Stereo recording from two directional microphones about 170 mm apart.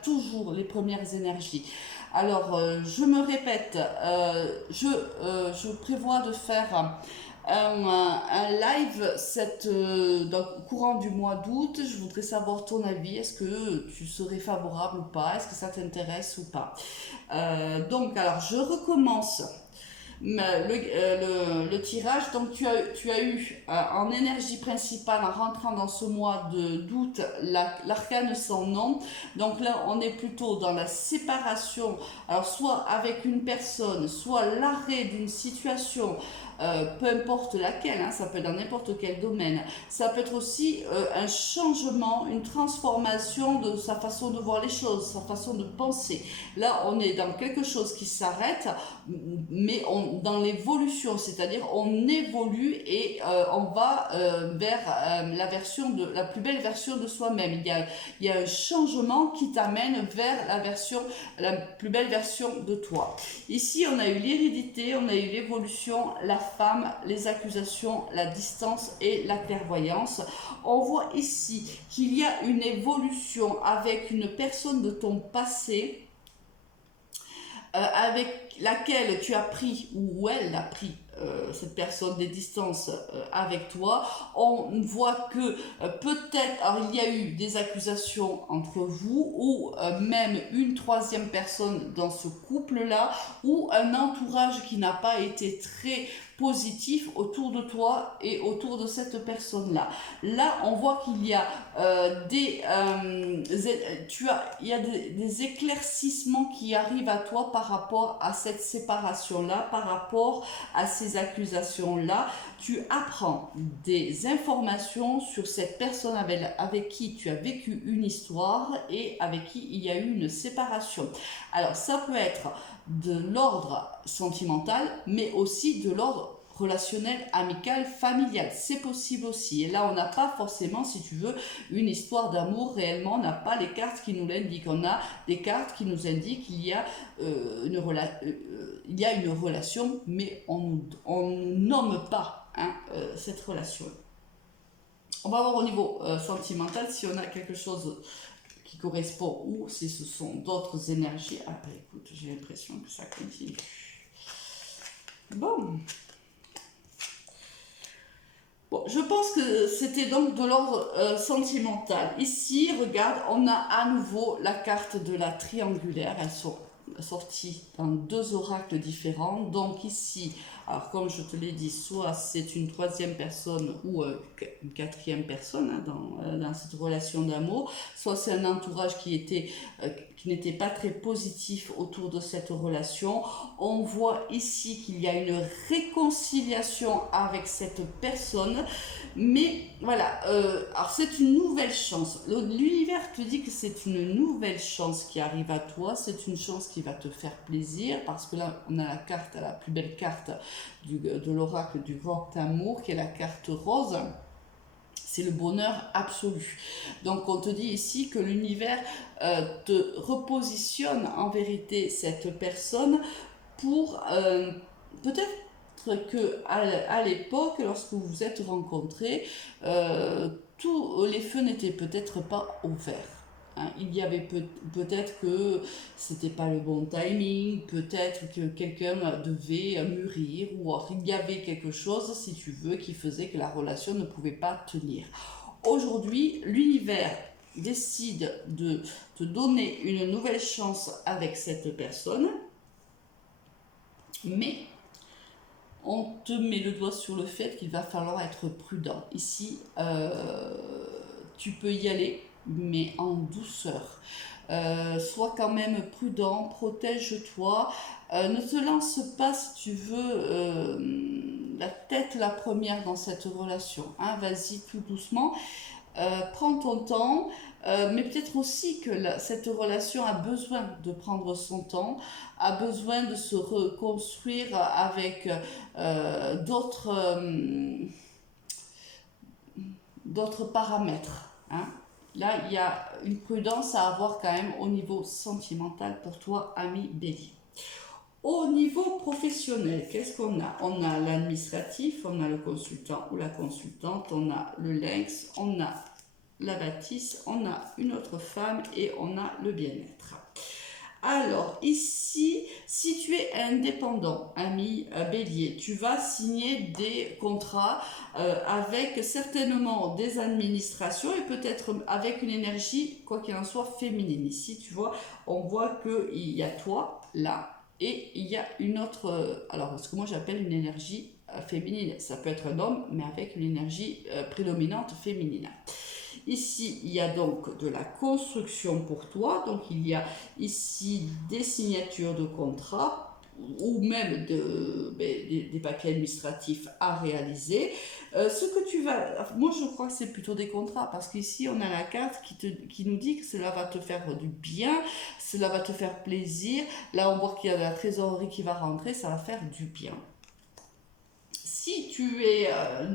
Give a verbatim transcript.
toujours les premières énergies. Alors, euh, je me répète, euh, je, euh, je prévois de faire un, un live cette, euh, dans le courant du mois d'août. Je voudrais savoir ton avis. Est-ce que tu serais favorable ou pas? Est-ce que ça t'intéresse ou pas? euh, Donc, alors, je recommence le, euh, le, le tirage. Donc, tu as, tu as eu euh, en énergie principale, en rentrant dans ce mois d'août, l'arcane sans nom. Donc là, on est plutôt dans la séparation, alors soit avec une personne, soit l'arrêt d'une situation, euh, peu importe laquelle, hein, ça peut être dans n'importe quel domaine. Ça peut être aussi euh, un changement, une transformation de sa façon de voir les choses, sa façon de penser. Là, on est dans quelque chose qui s'arrête, mais on, dans l'évolution, c'est-à-dire on évolue et euh, on va euh, vers euh, la version de la plus belle version de soi-même. Il y a, il y a un changement qui t'amène vers la version, la plus belle version de toi. Ici, on a eu l'hérédité, on a eu l'évolution, la femme, les accusations, la distance et la clairvoyance. On voit ici qu'il y a une évolution avec une personne de ton passé, euh, avec laquelle tu as pris, ou elle a pris, Euh, cette personne des distances euh, avec toi. On voit que euh, peut-être, alors il y a eu des accusations entre vous, ou euh, même une troisième personne dans ce couple-là, ou un entourage qui n'a pas été très positif autour de toi et autour de cette personne-là. Là, on voit qu'il y a euh, des, euh, tu as, il y a des, des éclaircissements qui arrivent à toi par rapport à cette séparation-là, par rapport à ces accusations-là. Tu apprends des informations sur cette personne avec, avec qui tu as vécu une histoire et avec qui il y a eu une séparation. Alors, ça peut être de l'ordre sentimental, mais aussi de l'ordre relationnel, amical, familial. C'est possible aussi. Et là, on n'a pas forcément, si tu veux, une histoire d'amour réellement. On n'a pas les cartes qui nous l'indiquent. On a des cartes qui nous indiquent qu'il y a euh, une rela- euh, il y a une relation, mais on ne nomme pas hein, euh, cette relation. On va voir au niveau euh, sentimental si on a quelque chose qui correspond ou si ce sont d'autres énergies. Ah bah écoute, j'ai l'impression que ça continue. Bon. Bon, je pense que c'était donc de l'ordre euh, sentimental. Ici, regarde, on a à nouveau la carte de la triangulaire. Elles sont sorties dans deux oracles différents. Donc ici, alors comme je te l'ai dit, soit c'est une troisième personne ou euh, une quatrième personne hein, dans, euh, dans cette relation d'amour, soit c'est un entourage qui était euh, qui n'était pas très positif autour de cette relation. On voit ici qu'il y a une réconciliation avec cette personne, mais voilà, euh, alors c'est une nouvelle chance. L'univers te dit que c'est une nouvelle chance qui arrive à toi, c'est une chance qui va te faire plaisir, parce que là on a la carte, la plus belle carte du, de l'oracle du grand amour, qui est la carte rose. C'est le bonheur absolu. Donc on te dit ici que l'univers euh, te repositionne en vérité cette personne pour euh, peut-être que à, à l'époque, lorsque vous vous êtes rencontrés, euh, tous les feux n'étaient peut-être pas ouverts. Hein, il y avait peut, peut-être que c'était pas le bon timing, peut-être que quelqu'un devait mûrir, ou autre. Il y avait quelque chose, si tu veux, qui faisait que la relation ne pouvait pas tenir. Aujourd'hui, l'univers décide de te donner une nouvelle chance avec cette personne, mais on te met le doigt sur le fait qu'il va falloir être prudent. Ici, euh, tu peux y aller, mais en douceur. Euh, sois quand même prudent, protège-toi, euh, ne te lance pas, si tu veux, euh, la tête la première dans cette relation. Hein, vas-y tout doucement, euh, prends ton temps, euh, mais peut-être aussi que la, cette relation a besoin de prendre son temps, a besoin de se reconstruire avec euh, d'autres euh, d'autres paramètres. Hein. Là, il y a une prudence à avoir quand même au niveau sentimental pour toi, ami Bélier. Au niveau professionnel, qu'est-ce qu'on a? On a l'administratif, on a le consultant ou la consultante, on a le lynx, on a la bâtisse, on a une autre femme et on a le bien-être. Alors, ici, si tu es indépendant, ami euh, Bélier, tu vas signer des contrats euh, avec certainement des administrations et peut-être avec une énergie, quoi qu'il en soit, féminine. Ici, tu vois, on voit qu'il y a toi, là, et il y a une autre, euh, alors ce que moi j'appelle une énergie euh, féminine. Ça peut être un homme, mais avec une énergie euh, prédominante féminine. Ici, il y a donc de la construction pour toi, donc il y a ici des signatures de contrats ou même de, ben, des, des papiers administratifs à réaliser. Euh, ce que tu vas, moi je crois que c'est plutôt des contrats, parce qu'ici on a la carte qui, te, qui nous dit que cela va te faire du bien, cela va te faire plaisir. Là on voit qu'il y a de la trésorerie qui va rentrer, ça va faire du bien. Si tu es... Euh,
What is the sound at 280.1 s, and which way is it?
Speech, 40° left (ahead or behind).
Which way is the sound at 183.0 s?
35° left (ahead or behind).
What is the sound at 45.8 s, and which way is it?
A woman's voice, 35° left (ahead or behind).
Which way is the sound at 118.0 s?
35° left (ahead or behind).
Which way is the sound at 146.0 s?
40° left (ahead or behind).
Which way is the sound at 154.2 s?
40° left (ahead or behind).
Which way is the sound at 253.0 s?
35° left (ahead or behind).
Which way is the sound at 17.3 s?
40° left (ahead or behind).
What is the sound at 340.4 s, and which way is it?
Speech, 35° left (ahead or behind).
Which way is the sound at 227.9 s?
30° left (ahead or behind).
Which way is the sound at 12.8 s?
35° left (ahead or behind).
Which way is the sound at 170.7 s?
40° left (ahead or behind).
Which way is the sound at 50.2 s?
35° left (ahead or behind).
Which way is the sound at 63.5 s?
45° left (ahead or behind).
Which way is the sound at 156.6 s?
15° left (ahead or behind).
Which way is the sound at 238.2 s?
40° left (ahead or behind).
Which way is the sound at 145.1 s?
35° left (ahead or behind).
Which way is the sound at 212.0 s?
30° left (ahead or behind).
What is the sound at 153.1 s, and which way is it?
Speech, 15° left (ahead or behind).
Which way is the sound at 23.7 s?
35° left (ahead or behind).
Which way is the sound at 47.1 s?
35° left (ahead or behind).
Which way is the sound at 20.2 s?
40° left (ahead or behind).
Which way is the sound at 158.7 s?
40° left (ahead or behind).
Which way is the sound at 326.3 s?
40° left (ahead or behind).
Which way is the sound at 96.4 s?
40° left (ahead or behind).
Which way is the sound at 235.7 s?
35° left (ahead or behind).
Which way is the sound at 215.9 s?
30° left (ahead or behind).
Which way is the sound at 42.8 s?
35° left (ahead or behind).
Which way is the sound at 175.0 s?
40° left (ahead or behind).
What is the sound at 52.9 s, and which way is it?
A man's voice, 35° left (ahead or behind).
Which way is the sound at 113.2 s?
35° left (ahead or behind).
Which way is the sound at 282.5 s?
35° left (ahead or behind).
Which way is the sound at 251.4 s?
35° left (ahead or behind).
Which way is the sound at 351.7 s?
35° left (ahead or behind).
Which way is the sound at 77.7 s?
40° left (ahead or behind).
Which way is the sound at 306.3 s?
40° left (ahead or behind).